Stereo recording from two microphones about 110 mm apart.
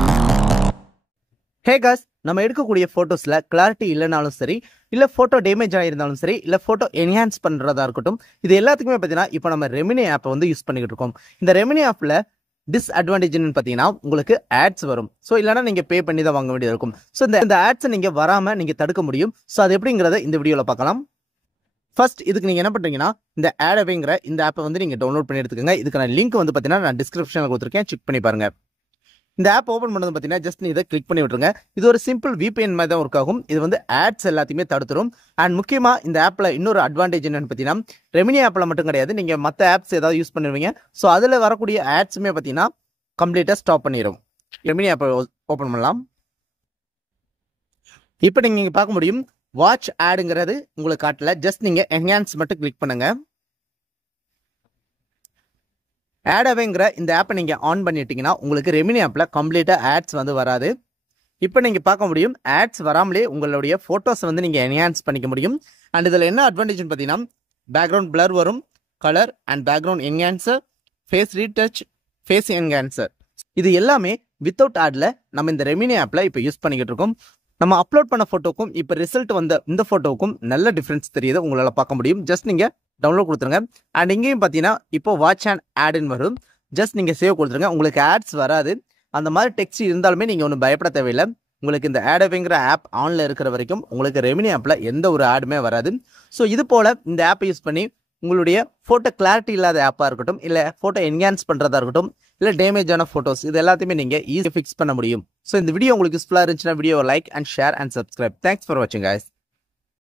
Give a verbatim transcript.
Hey guys, நம்ம எடுக்கக்கூடிய போட்டோஸ்ல clarity இல்லனாலும் சரி இல்ல போட்டோ டேமேஜ் ஆயிருந்தாலும் சரி இல்ல போட்டோ என்ஹான்ஸ் பண்றதா இருக்கட்டும் இது எல்லாத்துக்குமே பாத்தீங்கன்னா இப்போ நம்ம Remini ஆப் வந்து யூஸ் பண்ணிட்டு இருக்கோம். இந்த Remini ஆப்ல டிஸ்அட்வான்டேஜ் என்னன்னு பாத்தீங்கன்னா உங்களுக்கு ஆட்ஸ் வரும். சோ இல்லனா நீங்க பே பண்ணி தான் வாங்க வேண்டியது இருக்கும். சோ இந்த ஆட்ஸ் நீங்க வராம நீங்க தடுக்க முடியும். சோ அது எப்படிங்கறதை இந்த வீடியோல பார்க்கலாம். ஃபர்ஸ்ட் இதுக்கு நீங்க என்ன பண்றீங்கன்னா இந்த AdAwayங்கற இந்த ஆப்பை வந்து நீங்க டவுன்லோட் பண்ணி எடுத்துக்கங்க. இதுக்கான லிங்க் வந்து பாத்தீங்கன்னா நான் டிஸ்கிரிப்ஷன்ல கொடுத்திருக்கேன், செக் பண்ணி பாருங்க. இந்த ஆப் ஓபன் பண்ணது பாத்தீங்கன்னா ஜஸ்ட் இதை கிளிக் பண்ணி விட்டுருங்க. இது ஒரு சிம்பிள் V P N மாதிரி தான் ஒர்க் ஆகும். இது வந்து ஆட்ஸ் எல்லாத்தையுமே தடுத்துரும். அண்ட் முக்கியமா இந்த ஆப்ல இன்னொரு அட்வான்டேஜ் என்னன்னு பாத்தீங்கன்னா Remini ஆப்ல மட்டும் கிடையாது, நீங்க மத்த ஆப்ஸ் ஏதாவது யூஸ் பண்ணுவீங்க சோ அதுல வரக்கூடிய ஆட்ஸ்மே பாத்தீங்கன்னா கம்ப்ளீட்டா ஸ்டாப் பண்ணிரும். Remini ஆப் ஓபன் பண்ணலாம். இப்போ நீங்க இங்க பார்க்க முடியும் வாட்ச் ஆட்ங்கிறது உங்களுக்கு காட்டல. ஜஸ்ட் நீங்க என்ஹான்ஸ் மட்டும் கிளிக் பண்ணுங்க. AdAwayங்கற இந்த ஆப்பை நீங்க ஆன் பண்ணிட்டீங்கன்னா உங்களுக்கு Remini ஆப்ல கம்ப்ளீட்டா ஆட்ஸ் வந்து வராது. இப்போ நீங்க பார்க்க முடியும் ஆட்ஸ் வராமலே உங்களுடைய போட்டோஸ் வந்து நீங்க என்ஹான்ஸ் பண்ணிக்க முடியும். அண்ட் இதுல என்ன அட்வான்டேஜ் பாத்தீங்கன்னா பேக்ரவுண்ட் பிளர் வரும், colour and background enhancer, face retouch, face enhancer, இது எல்லாமே வித்தவுட் ஆட்ல நம்ம இந்த Remini ஆப்ல இப்போ யூஸ் பண்ணிக்கிட்டு இருக்கோம். நம்ம அப்லோட் பண்ண போட்டோக்கும் இப்போ ரிசல்ட் வந்த இந்த போட்டோக்கும் நல்ல டிஃபரன்ஸ் தெரியுது, உங்களால பார்க்க முடியும். ஜஸ்ட் நீங்க டவுன்லோட் கொடுத்துருங்க. அண்ட் இங்கேயும் பார்த்தீங்கன்னா இப்போ வாட்ச் அண்ட் ஆட்னு வரும். ஜஸ்ட் நீங்கள் சேவ் கொடுத்துருங்க. உங்களுக்கு ஆட்ஸ் வராது. அந்த மாதிரி டெக்ஸ்ட் இருந்தாலுமே நீங்கள் ஒன்றும் பயப்பட தேவையில்லை. உங்களுக்கு இந்த AdAwayங்கற ஆப் ஆன்ல இருக்கிற வரைக்கும் உங்களுக்கு Remini ஆப்ல எந்த ஒரு ஆடுமே வராது. ஸோ இது போல இந்த ஆப்பை யூஸ் பண்ணி உங்களுடைய ஃபோட்டோ கிளாரிட்டி இல்லாத ஆப்பாக இருக்கட்டும் இல்லை ஃபோட்டோ என்ஹான்ஸ் பண்ணுறதா இருக்கட்டும் இல்லை டேமேஜான ஃபோட்டோஸ் இது எல்லாத்தையுமே நீங்கள் ஈஸியாக ஃபிக்ஸ் பண்ண முடியும். ஸோ இந்த வீடியோ உங்களுக்கு யூஸ்ஃபுல்லாக இருந்துச்சுன்னா video like and share and subscribe. Thanks for வாட்சிங் guys.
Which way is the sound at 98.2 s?
5° left (ahead or behind).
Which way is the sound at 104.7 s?
25° right (ahead or behind).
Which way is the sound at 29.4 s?
20° right (ahead or behind).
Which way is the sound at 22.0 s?
15° right (ahead or behind).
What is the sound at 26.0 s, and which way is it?
Speech, 20° right (ahead or behind).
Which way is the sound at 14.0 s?
5° left (ahead or behind).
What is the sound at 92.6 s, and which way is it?
Speech, 15° right (ahead or behind).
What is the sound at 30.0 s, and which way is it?
Speech, 30° right (ahead or behind).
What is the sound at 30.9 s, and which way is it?
Speech, 45° right (ahead or behind).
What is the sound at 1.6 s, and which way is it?
Speech, 5° left (ahead or behind).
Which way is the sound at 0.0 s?
Centre (ahead or behind).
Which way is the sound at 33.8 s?
15° right (ahead or behind).